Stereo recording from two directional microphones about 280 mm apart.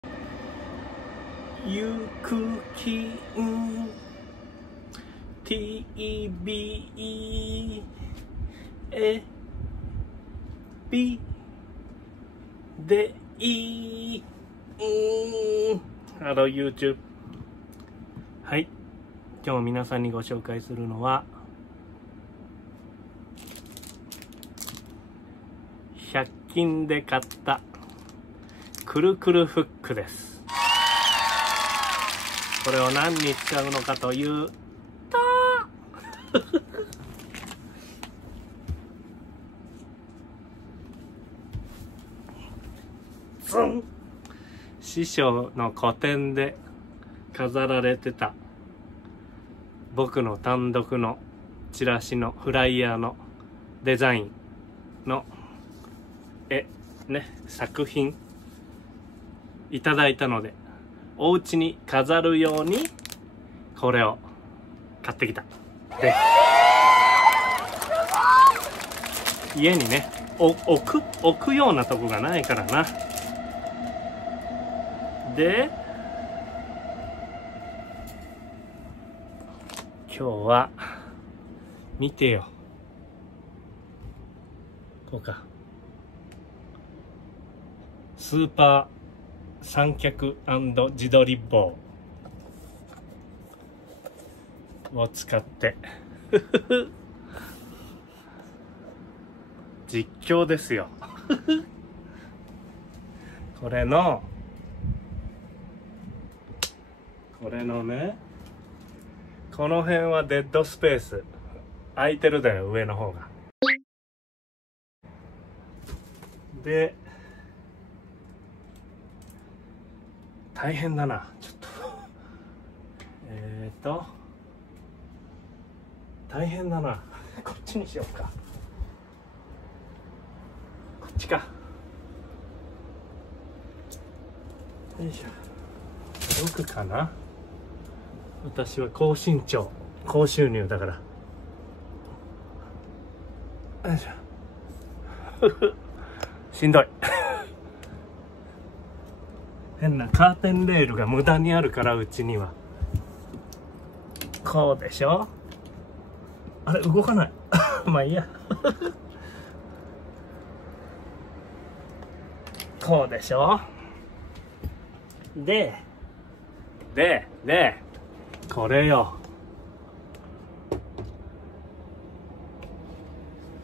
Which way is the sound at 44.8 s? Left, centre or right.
Centre.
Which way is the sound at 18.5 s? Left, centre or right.
Centre.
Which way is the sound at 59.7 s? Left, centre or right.
Centre.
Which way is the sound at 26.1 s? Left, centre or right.
Centre.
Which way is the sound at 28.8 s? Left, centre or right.
Centre.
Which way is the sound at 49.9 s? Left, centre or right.
Centre.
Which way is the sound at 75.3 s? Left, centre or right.
Centre.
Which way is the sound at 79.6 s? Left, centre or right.
Centre.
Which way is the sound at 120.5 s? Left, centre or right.
Centre.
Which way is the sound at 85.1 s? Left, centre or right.
Left.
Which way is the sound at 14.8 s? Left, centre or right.
Centre.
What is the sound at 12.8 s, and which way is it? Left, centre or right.
Speech, centre.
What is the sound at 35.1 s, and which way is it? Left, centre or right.
Crow, centre.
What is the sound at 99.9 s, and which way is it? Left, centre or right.
Speech, centre.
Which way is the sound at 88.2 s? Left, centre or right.
Left.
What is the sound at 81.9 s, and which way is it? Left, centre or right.
Speech, left.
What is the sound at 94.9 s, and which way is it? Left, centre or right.
Speech, left.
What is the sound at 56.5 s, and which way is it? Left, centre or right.
Speech, centre.